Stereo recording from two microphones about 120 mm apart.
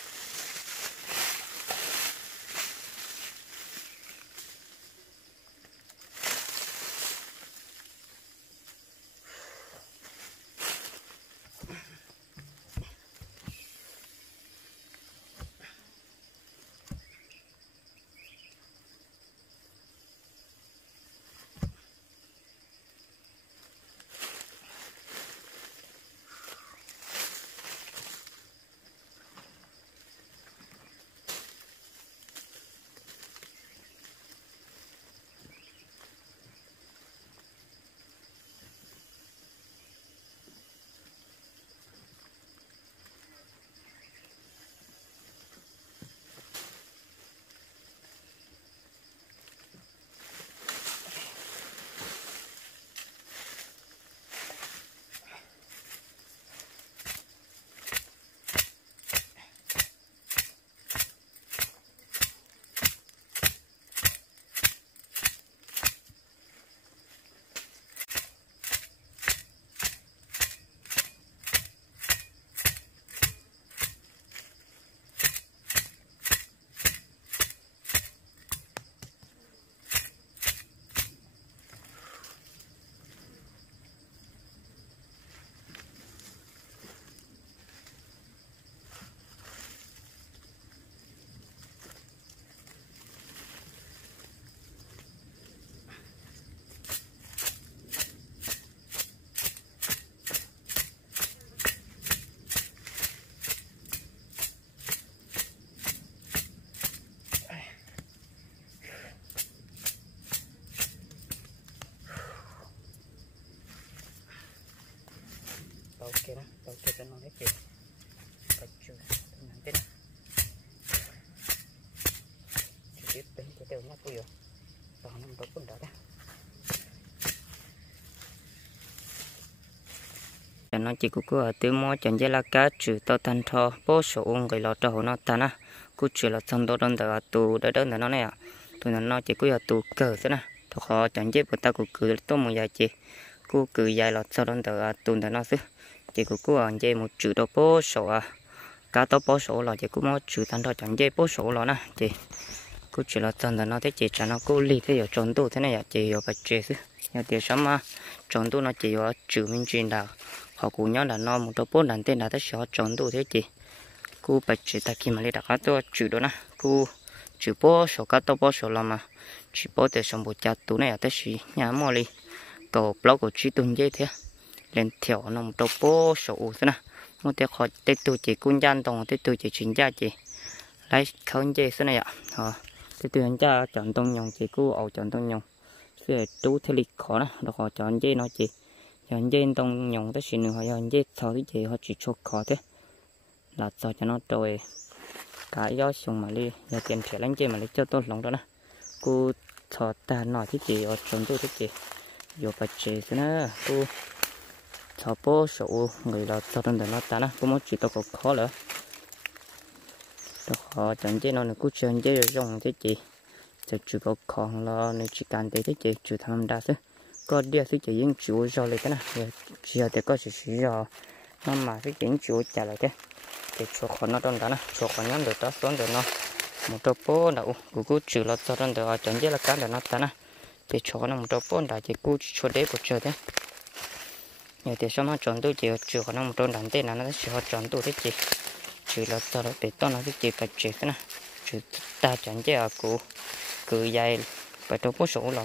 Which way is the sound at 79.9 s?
15° left (ahead or behind).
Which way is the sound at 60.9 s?
10° left (ahead or behind).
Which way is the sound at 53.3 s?
5° left (ahead or behind).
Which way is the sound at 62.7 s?
10° left (ahead or behind).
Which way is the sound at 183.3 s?
55° left (ahead or behind).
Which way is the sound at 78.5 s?
Centre (ahead or behind).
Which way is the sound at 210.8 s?
40° left (ahead or behind).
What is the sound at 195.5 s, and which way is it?
Speech, 45° left (ahead or behind).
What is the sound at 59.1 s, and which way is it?
Typewriter, 10° left (ahead or behind).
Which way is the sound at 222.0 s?
20° left (ahead or behind).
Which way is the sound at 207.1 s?
45° left (ahead or behind).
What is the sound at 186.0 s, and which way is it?
A man's voice, 45° left (ahead or behind).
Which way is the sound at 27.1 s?
10° right (ahead or behind).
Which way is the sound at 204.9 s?
35° left (ahead or behind).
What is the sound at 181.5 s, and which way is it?
Speech, 15° left (ahead or behind).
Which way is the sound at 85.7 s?
15° right (ahead or behind).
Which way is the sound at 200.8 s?
45° left (ahead or behind).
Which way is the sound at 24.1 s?
20° right (ahead or behind).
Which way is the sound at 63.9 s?
15° left (ahead or behind).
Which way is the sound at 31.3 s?
30° right (ahead or behind).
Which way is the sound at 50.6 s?
25° right (ahead or behind).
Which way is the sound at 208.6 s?
15° left (ahead or behind).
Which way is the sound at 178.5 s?
Centre (ahead or behind).